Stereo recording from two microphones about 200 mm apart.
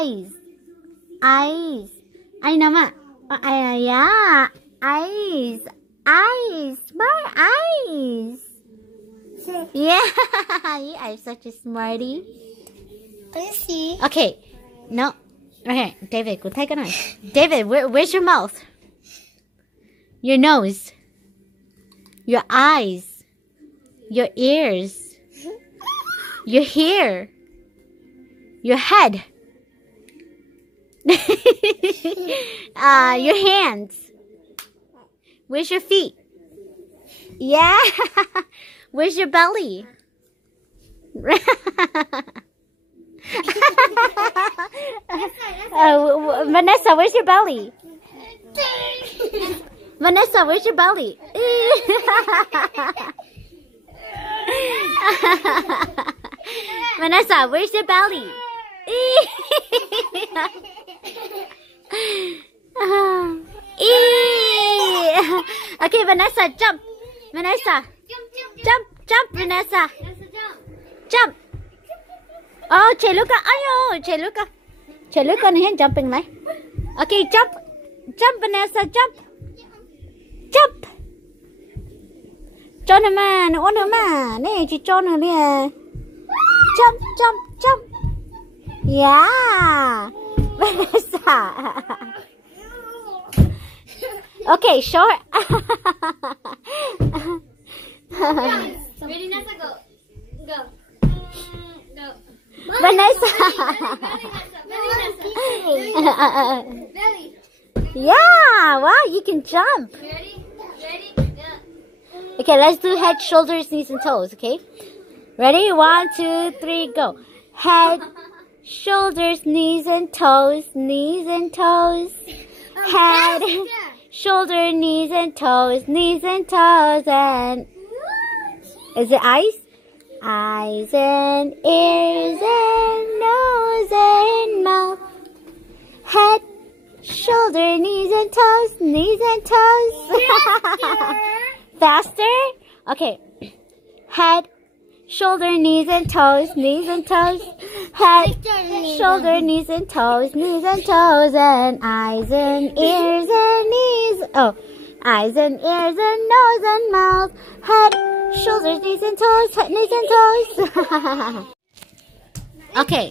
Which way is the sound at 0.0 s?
20° right (ahead or behind).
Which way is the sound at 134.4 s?
10° left (ahead or behind).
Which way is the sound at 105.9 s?
Centre (ahead or behind).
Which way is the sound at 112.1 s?
10° left (ahead or behind).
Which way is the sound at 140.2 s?
15° left (ahead or behind).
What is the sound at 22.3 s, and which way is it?
A woman's voice, centre (ahead or behind).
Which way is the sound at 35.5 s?
Centre (ahead or behind).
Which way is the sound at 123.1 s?
15° right (ahead or behind).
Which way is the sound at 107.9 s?
10° left (ahead or behind).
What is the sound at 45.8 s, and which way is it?
A woman's voice, 5° right (ahead or behind).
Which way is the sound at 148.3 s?
35° right (ahead or behind).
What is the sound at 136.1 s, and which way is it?
Speech, 15° left (ahead or behind).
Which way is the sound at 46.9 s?
5° left (ahead or behind).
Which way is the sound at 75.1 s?
10° right (ahead or behind).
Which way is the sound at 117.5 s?
10° left (ahead or behind).